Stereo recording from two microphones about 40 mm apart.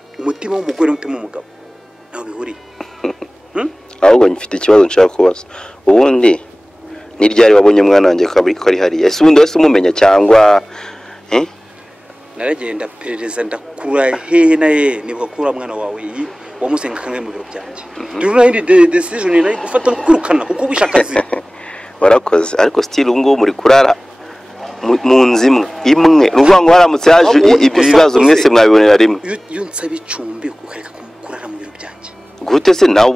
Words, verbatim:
umutima w'umugore umutima w'umugabo nawe bihuriye ahubwo mfite ikibazo nshaka kubaza ubundi ni ryari wabonye umwana wanjye kaburi ko ari hariya ese ubundi wese umumenya cyangwa eh naragenda perereza ndakura hehe na he nibuka kura mwana wawe yi wamusenga kangaye mu biro byanjye rero indi decision nari gufata kurukana kuko wishakazi warakoze ariko still ubwo muri kurara mu nzimwe imwe ruvuga ngo haramutse haje ibyo bibazo mwese mwabibonera rimwe iyo nsaba icumbi ukareka kurara mu biro byanjye gute se nawe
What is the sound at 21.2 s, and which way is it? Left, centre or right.
Speech, left.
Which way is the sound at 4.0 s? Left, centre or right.
Centre.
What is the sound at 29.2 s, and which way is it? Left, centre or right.
Speech, right.